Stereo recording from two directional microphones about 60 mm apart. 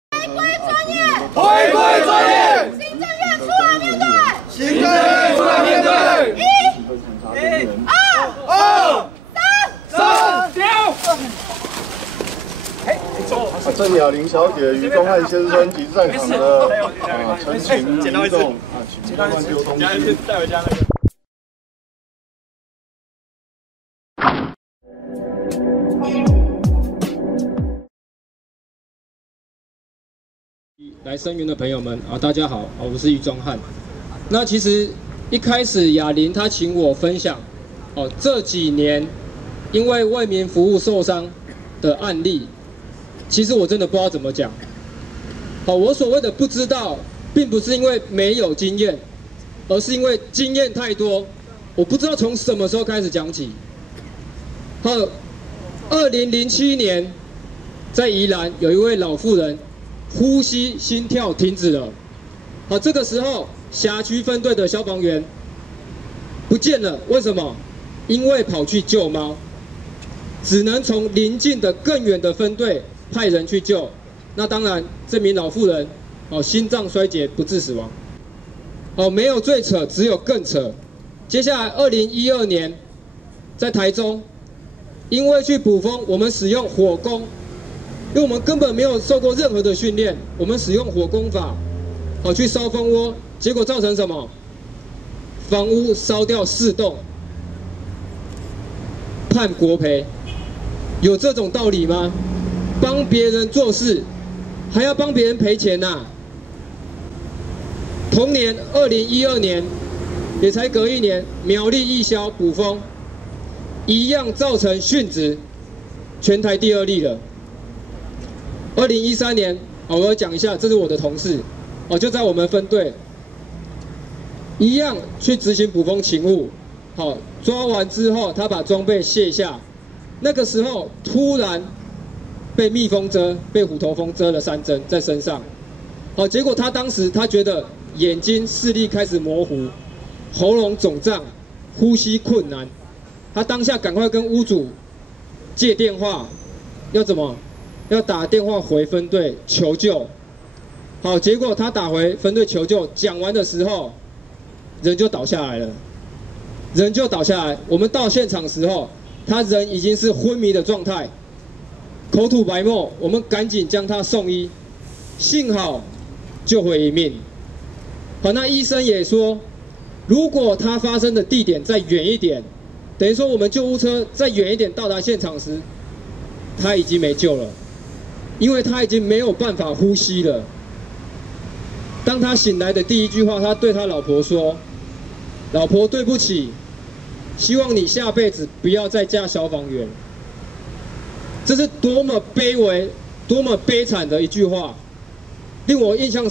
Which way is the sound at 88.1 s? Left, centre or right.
Right.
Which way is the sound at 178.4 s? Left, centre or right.
Right.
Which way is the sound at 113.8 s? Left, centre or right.
Right.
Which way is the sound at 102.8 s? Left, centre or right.
Right.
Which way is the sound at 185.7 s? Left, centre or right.
Right.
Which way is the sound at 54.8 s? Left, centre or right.
Right.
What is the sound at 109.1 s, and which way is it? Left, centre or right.
A man's voice, right.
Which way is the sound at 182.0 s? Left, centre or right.
Right.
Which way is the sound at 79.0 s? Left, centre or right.
Right.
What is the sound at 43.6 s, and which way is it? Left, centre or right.
A man's voice, right.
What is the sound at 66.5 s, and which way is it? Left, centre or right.
A man's voice, right.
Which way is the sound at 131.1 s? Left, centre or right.
Right.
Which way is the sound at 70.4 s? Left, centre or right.
Right.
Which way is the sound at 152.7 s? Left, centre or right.
Right.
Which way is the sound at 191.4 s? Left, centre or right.
Right.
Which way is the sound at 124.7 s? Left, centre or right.
Right.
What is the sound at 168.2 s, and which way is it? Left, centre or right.
A man's voice, right.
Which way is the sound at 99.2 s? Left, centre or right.
Right.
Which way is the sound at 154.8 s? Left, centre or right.
Right.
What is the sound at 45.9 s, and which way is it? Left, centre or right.
A man's voice, right.